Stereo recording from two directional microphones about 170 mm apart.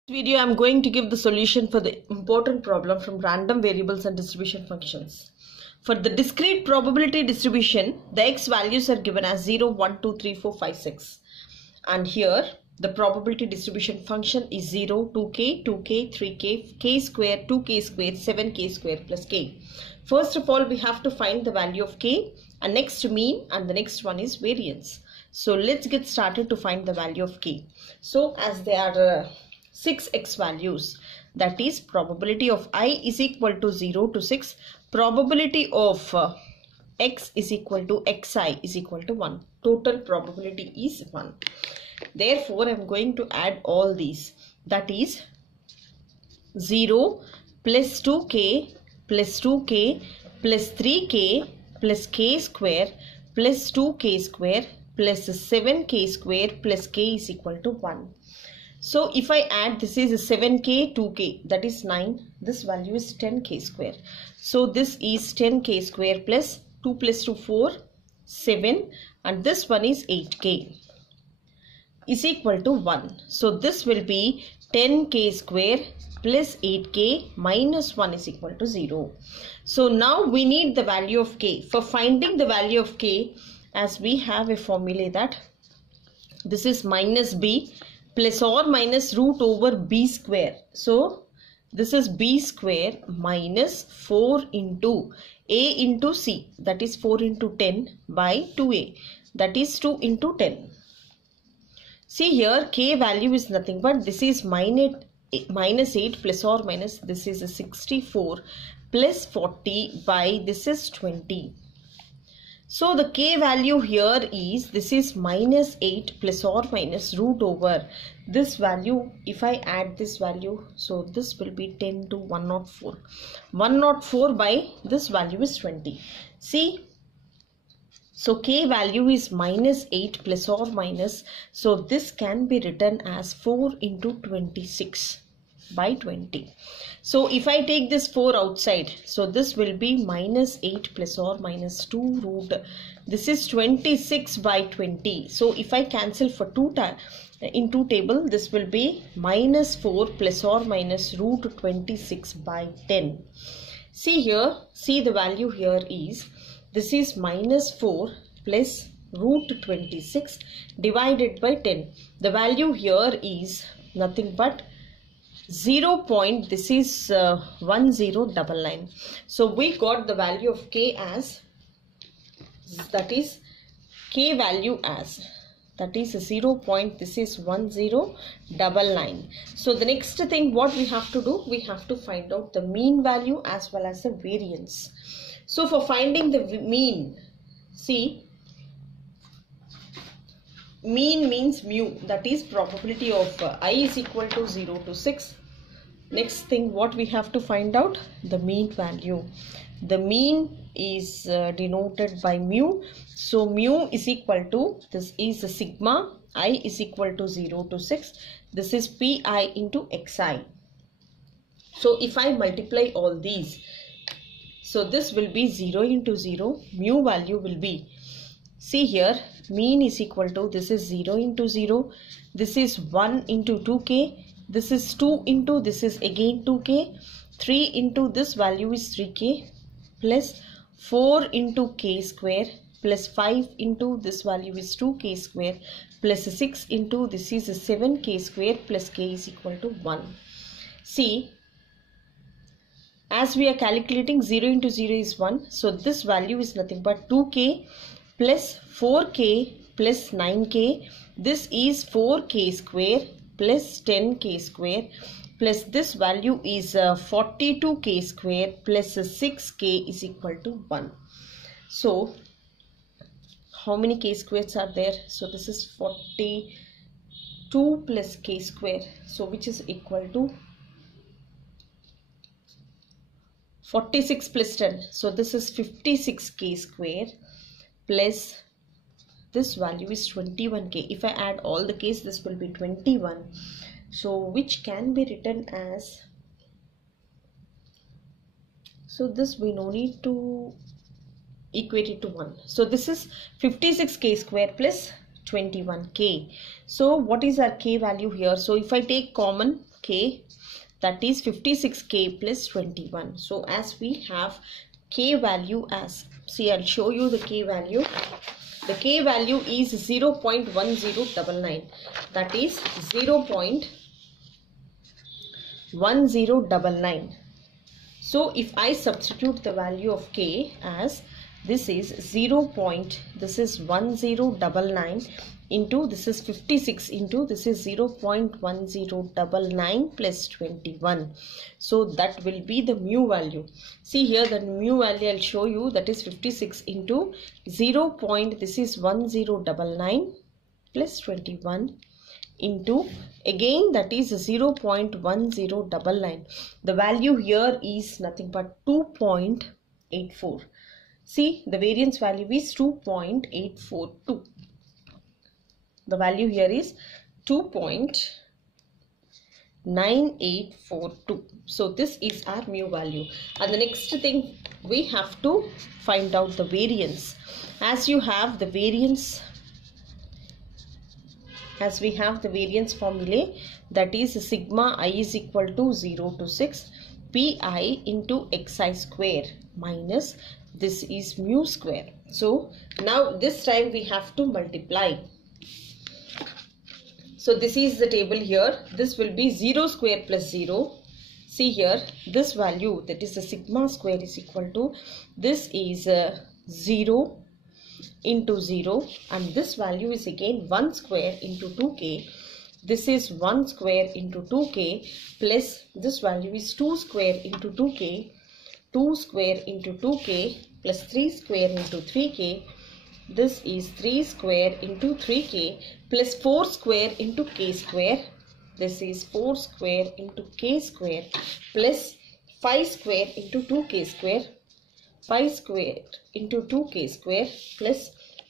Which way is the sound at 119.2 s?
45° right (ahead or behind).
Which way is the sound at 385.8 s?
25° right (ahead or behind).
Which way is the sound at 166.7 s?
40° right (ahead or behind).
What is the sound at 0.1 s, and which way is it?
Speech, 35° right (ahead or behind).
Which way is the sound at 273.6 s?
35° right (ahead or behind).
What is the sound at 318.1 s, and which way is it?
Speech, 40° right (ahead or behind).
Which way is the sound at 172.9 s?
25° right (ahead or behind).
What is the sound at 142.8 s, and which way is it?
Speech, 40° right (ahead or behind).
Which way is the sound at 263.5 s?
45° right (ahead or behind).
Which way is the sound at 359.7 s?
35° right (ahead or behind).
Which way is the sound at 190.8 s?
35° right (ahead or behind).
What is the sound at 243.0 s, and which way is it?
A woman's voice, 40° right (ahead or behind).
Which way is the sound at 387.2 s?
25° right (ahead or behind).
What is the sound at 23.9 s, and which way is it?
A woman's voice, 35° right (ahead or behind).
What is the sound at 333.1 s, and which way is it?
A woman's voice, 25° right (ahead or behind).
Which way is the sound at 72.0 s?
45° right (ahead or behind).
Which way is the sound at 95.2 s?
40° right (ahead or behind).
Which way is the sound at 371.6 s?
45° right (ahead or behind).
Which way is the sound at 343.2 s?
40° right (ahead or behind).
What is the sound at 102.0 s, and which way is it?
A woman's voice, 45° right (ahead or behind).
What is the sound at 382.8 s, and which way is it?
A woman's voice, 30° right (ahead or behind).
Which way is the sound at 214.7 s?
35° right (ahead or behind).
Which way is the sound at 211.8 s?
30° right (ahead or behind).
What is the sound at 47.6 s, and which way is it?
Speech, 40° right (ahead or behind).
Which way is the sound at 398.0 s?
35° right (ahead or behind).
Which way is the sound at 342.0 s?
40° right (ahead or behind).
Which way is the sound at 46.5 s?
40° right (ahead or behind).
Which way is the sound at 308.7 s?
30° right (ahead or behind).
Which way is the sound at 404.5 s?
30° right (ahead or behind).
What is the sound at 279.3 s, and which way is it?
A woman's voice, 40° right (ahead or behind).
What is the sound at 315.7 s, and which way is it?
Speech, 40° right (ahead or behind).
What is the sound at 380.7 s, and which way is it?
A woman's voice, 40° right (ahead or behind).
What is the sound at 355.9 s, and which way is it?
Speech, 45° right (ahead or behind).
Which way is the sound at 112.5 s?
45° right (ahead or behind).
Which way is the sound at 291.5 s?
30° right (ahead or behind).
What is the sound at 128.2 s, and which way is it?
Speech, 45° right (ahead or behind).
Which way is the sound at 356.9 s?
45° right (ahead or behind).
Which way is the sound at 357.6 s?
35° right (ahead or behind).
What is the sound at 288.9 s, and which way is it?
A woman's voice, 45° right (ahead or behind).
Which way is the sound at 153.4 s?
30° right (ahead or behind).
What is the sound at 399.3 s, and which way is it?
Speech, 25° right (ahead or behind).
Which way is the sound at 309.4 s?
30° right (ahead or behind).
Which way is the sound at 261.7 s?
45° right (ahead or behind).